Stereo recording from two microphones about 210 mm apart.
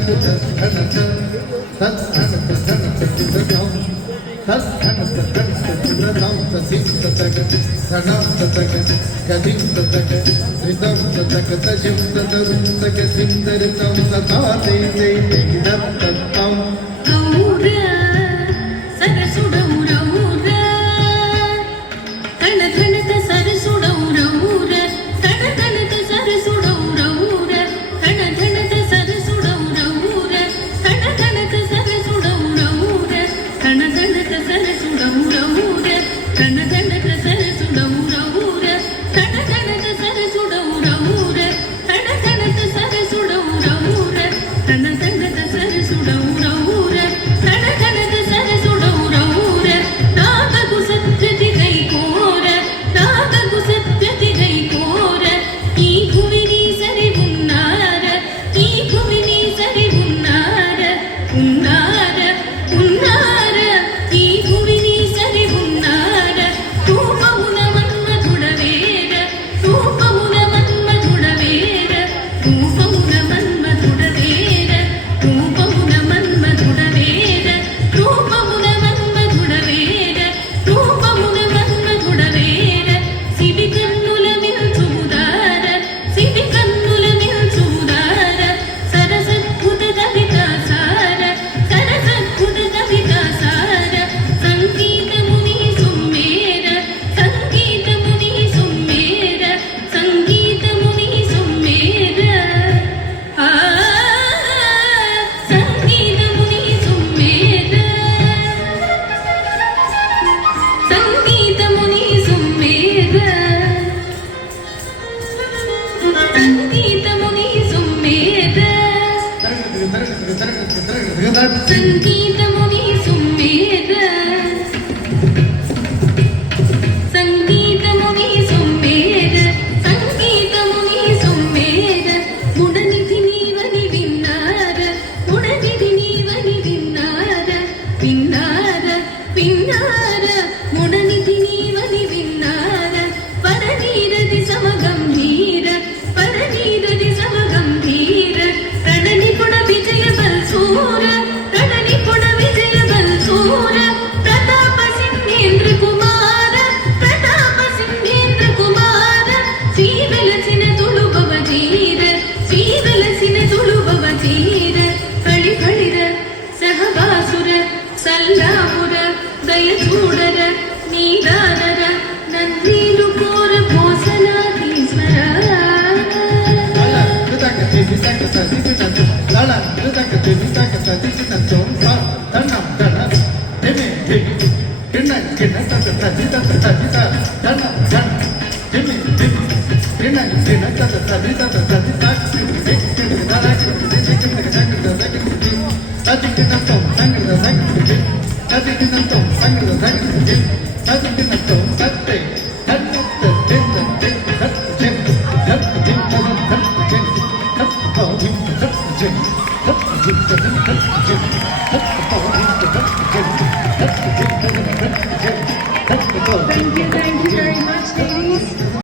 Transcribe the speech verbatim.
Thank you, thank you very much, ladies.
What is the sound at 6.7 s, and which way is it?
Jingle bell, 60° left (ahead or behind).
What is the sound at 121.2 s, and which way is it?
Jingle bell, 60° left (ahead or behind).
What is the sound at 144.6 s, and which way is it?
Music, 65° left (ahead or behind).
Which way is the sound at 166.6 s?
65° left (ahead or behind).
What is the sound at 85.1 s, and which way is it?
Carnatic music, 65° left (ahead or behind).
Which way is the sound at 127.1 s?
60° left (ahead or behind).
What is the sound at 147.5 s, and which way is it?
Music, 65° left (ahead or behind).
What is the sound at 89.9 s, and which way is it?
Music, 65° left (ahead or behind).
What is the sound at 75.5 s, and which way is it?
Music, 65° left (ahead or behind).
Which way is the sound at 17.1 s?
70° left (ahead or behind).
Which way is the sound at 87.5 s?
65° left (ahead or behind).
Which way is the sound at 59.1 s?
65° left (ahead or behind).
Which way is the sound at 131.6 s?
65° left (ahead or behind).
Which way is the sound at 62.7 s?
65° left (ahead or behind).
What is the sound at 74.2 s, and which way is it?
Music, 65° left (ahead or behind).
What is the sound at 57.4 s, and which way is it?
Carnatic music, 65° left (ahead or behind).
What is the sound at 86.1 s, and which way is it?
Music, 65° left (ahead or behind).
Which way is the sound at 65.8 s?
65° left (ahead or behind).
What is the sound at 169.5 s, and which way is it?
Music, 60° left (ahead or behind).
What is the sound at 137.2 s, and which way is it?
Music, 60° left (ahead or behind).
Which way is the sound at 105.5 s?
60° left (ahead or behind).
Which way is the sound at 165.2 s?
65° left (ahead or behind).